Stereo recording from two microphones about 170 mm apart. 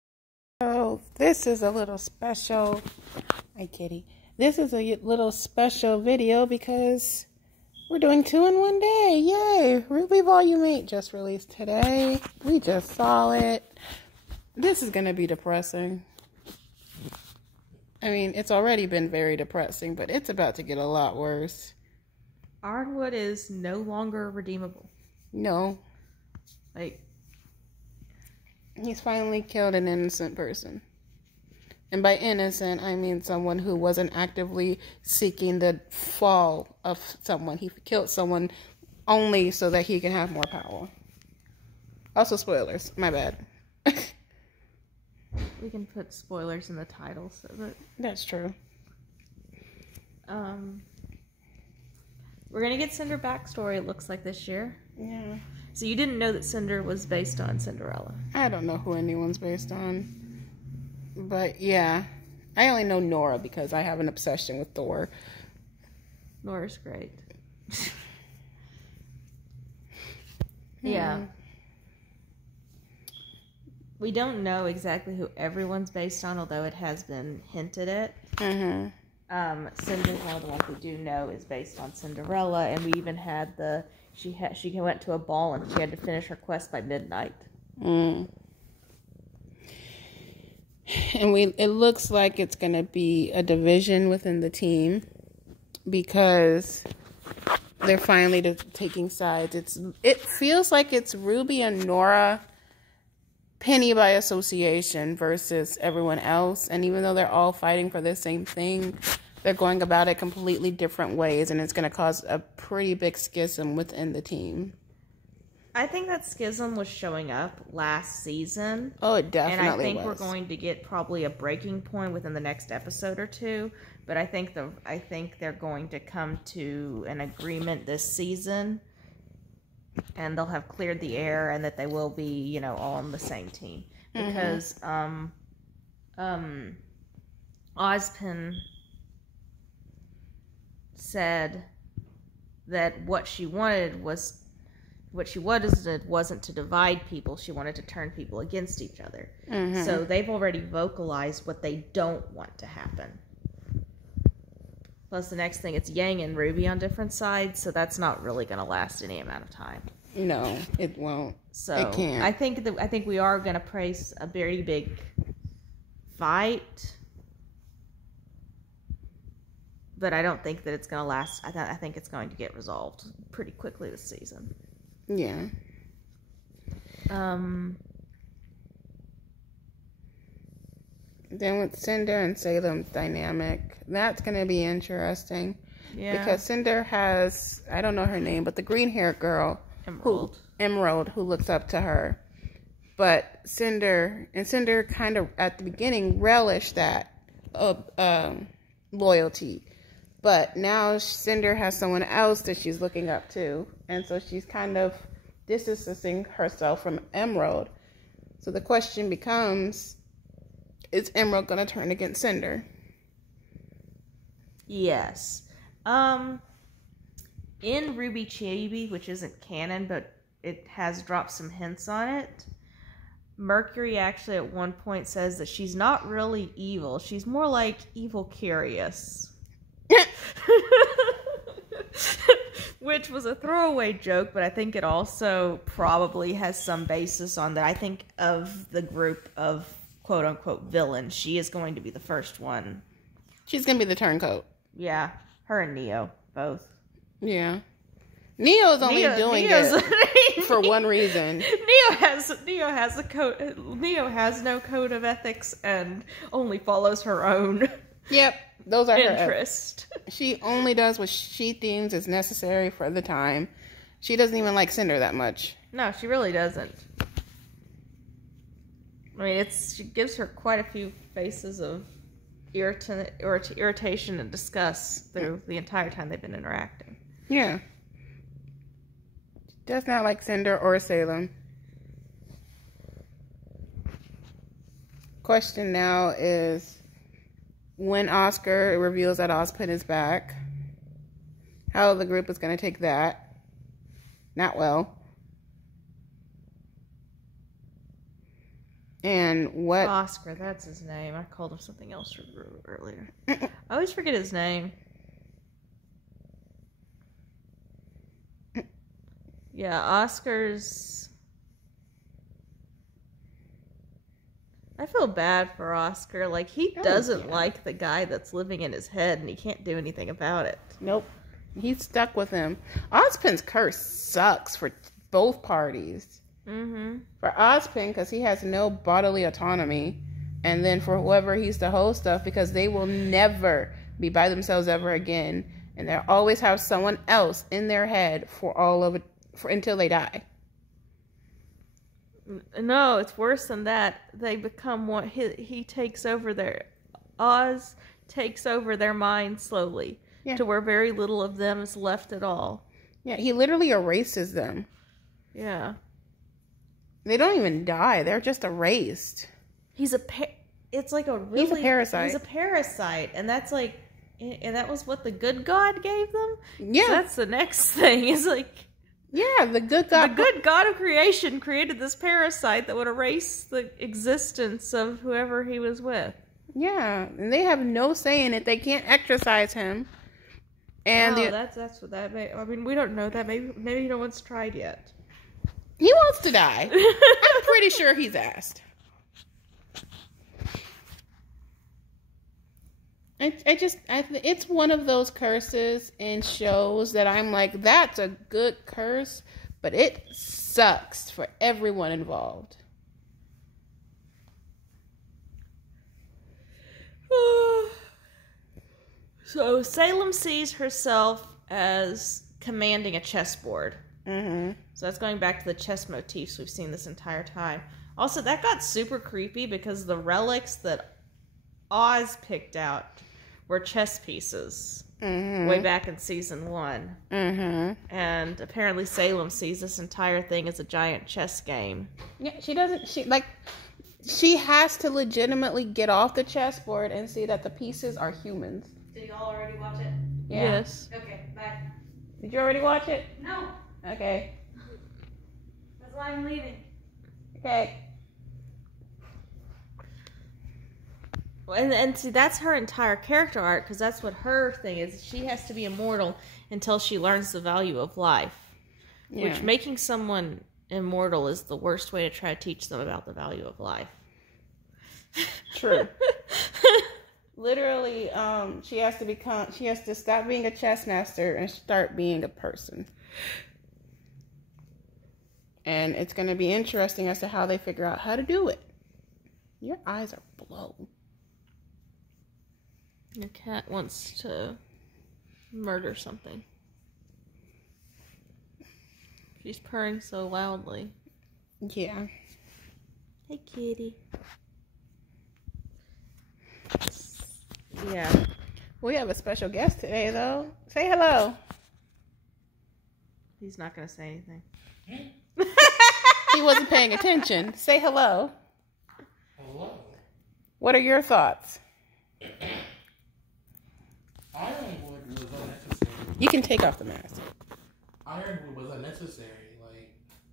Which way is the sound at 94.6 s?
60° left (ahead or behind).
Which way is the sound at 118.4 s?
10° right (ahead or behind).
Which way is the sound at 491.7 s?
35° left (ahead or behind).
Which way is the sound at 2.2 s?
10° left (ahead or behind).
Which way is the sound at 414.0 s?
25° left (ahead or behind).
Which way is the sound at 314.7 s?
20° right (ahead or behind).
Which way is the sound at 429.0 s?
25° right (ahead or behind).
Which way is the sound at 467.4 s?
30° left (ahead or behind).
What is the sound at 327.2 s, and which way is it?
A woman's voice, 20° left (ahead or behind).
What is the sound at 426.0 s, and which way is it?
A woman's voice, 15° right (ahead or behind).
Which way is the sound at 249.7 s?
10° right (ahead or behind).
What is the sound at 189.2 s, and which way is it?
Speech, 15° left (ahead or behind).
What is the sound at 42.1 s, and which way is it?
A woman's voice, 20° left (ahead or behind).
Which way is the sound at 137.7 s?
5° left (ahead or behind).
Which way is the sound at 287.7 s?
10° left (ahead or behind).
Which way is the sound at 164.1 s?
5° right (ahead or behind).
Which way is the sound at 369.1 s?
15° left (ahead or behind).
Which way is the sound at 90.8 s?
40° left (ahead or behind).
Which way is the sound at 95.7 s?
35° left (ahead or behind).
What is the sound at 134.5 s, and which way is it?
A woman's voice, 10° left (ahead or behind).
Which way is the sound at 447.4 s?
20° left (ahead or behind).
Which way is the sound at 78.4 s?
15° left (ahead or behind).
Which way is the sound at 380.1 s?
15° left (ahead or behind).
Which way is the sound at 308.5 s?
15° left (ahead or behind).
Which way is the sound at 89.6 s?
45° left (ahead or behind).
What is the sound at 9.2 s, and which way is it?
A child's voice, 20° left (ahead or behind).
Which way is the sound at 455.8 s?
35° right (ahead or behind).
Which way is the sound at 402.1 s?
30° left (ahead or behind).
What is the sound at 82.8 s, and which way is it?
Speech, 15° left (ahead or behind).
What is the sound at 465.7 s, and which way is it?
Chuckle, 35° right (ahead or behind).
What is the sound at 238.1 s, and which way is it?
Speech, 55° right (ahead or behind).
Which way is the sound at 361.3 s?
15° left (ahead or behind).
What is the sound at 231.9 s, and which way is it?
Chuckle, 15° right (ahead or behind).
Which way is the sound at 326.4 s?
25° right (ahead or behind).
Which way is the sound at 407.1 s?
20° right (ahead or behind).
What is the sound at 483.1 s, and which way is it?
Speech, 35° right (ahead or behind).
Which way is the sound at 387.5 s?
40° left (ahead or behind).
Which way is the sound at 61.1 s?
30° left (ahead or behind).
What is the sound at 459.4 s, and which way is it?
A woman's voice, 40° right (ahead or behind).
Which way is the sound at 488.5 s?
30° left (ahead or behind).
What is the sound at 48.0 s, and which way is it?
A woman's voice, 25° left (ahead or behind).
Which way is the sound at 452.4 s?
25° right (ahead or behind).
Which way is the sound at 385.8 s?
15° left (ahead or behind).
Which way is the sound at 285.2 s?
20° left (ahead or behind).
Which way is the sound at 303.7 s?
20° right (ahead or behind).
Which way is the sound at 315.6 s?
20° right (ahead or behind).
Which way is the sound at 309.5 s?
15° right (ahead or behind).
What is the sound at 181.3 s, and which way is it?
Speech, 20° left (ahead or behind).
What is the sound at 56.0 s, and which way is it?
A woman's voice, 15° right (ahead or behind).